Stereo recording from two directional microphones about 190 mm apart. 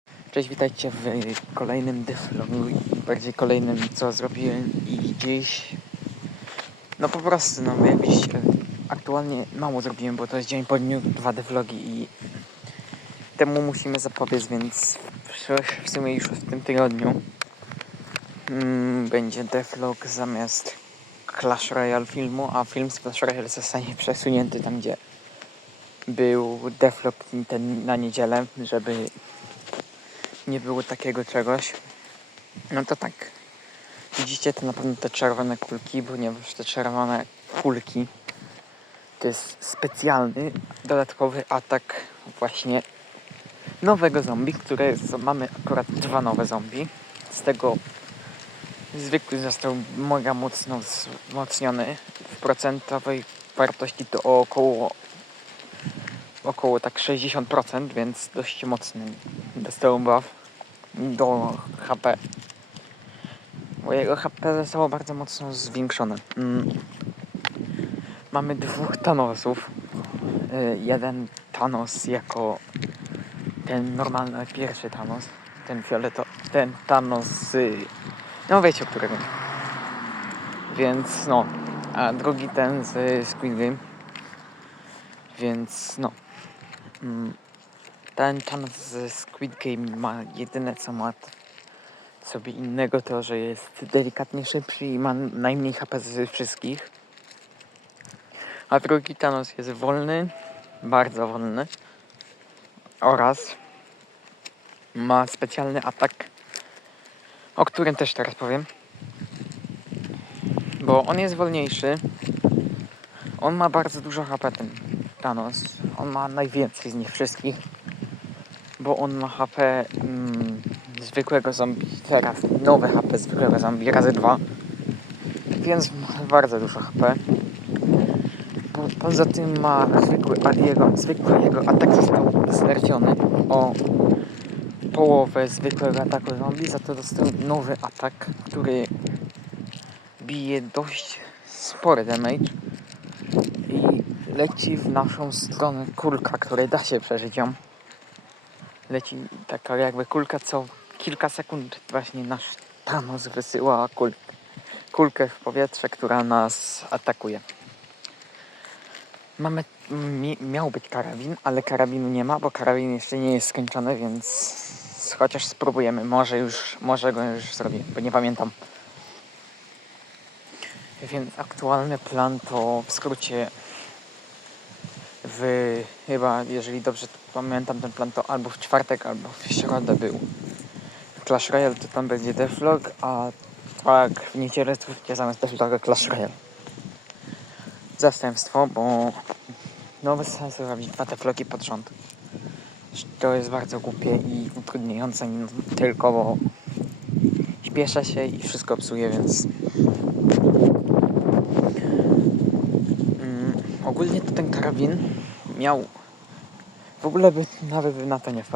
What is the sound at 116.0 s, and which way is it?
Speech, 15° right (ahead or behind).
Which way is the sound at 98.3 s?
15° right (ahead or behind).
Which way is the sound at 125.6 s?
15° right (ahead or behind).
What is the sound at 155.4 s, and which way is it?
Speech, 15° right (ahead or behind).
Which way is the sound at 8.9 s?
15° left (ahead or behind).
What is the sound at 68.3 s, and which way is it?
Speech, 5° right (ahead or behind).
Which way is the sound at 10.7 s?
25° right (ahead or behind).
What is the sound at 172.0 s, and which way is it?
Speech, 10° right (ahead or behind).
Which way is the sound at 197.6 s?
10° right (ahead or behind).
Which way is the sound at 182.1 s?
10° left (ahead or behind).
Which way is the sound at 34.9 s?
Centre (ahead or behind).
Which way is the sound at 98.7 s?
5° right (ahead or behind).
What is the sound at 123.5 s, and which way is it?
Speech, 5° right (ahead or behind).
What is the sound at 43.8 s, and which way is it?
Speech, 10° right (ahead or behind).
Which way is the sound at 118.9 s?
10° right (ahead or behind).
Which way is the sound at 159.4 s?
5° right (ahead or behind).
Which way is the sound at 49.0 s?
5° right (ahead or behind).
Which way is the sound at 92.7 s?
10° right (ahead or behind).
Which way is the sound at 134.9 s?
5° right (ahead or behind).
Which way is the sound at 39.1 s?
20° right (ahead or behind).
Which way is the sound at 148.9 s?
5° right (ahead or behind).